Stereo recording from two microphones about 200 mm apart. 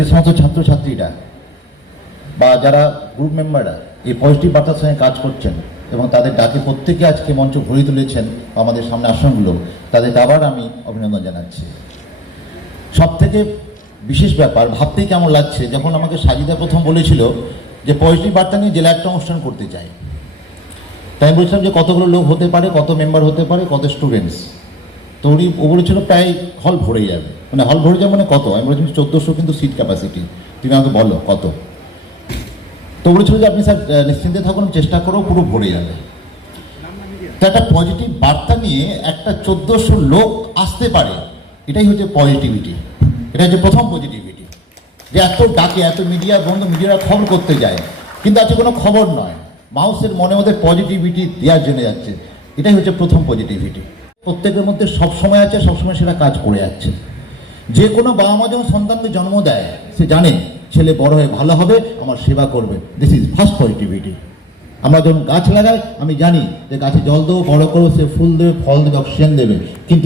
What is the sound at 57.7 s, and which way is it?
A man's voice, 65° left (ahead or behind).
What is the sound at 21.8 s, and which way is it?
Speech, 65° left (ahead or behind).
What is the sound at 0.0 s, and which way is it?
A man's voice, 60° left (ahead or behind).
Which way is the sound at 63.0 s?
60° left (ahead or behind).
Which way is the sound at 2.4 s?
60° left (ahead or behind).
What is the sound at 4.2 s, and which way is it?
A man's voice, 55° left (ahead or behind).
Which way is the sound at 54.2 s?
65° left (ahead or behind).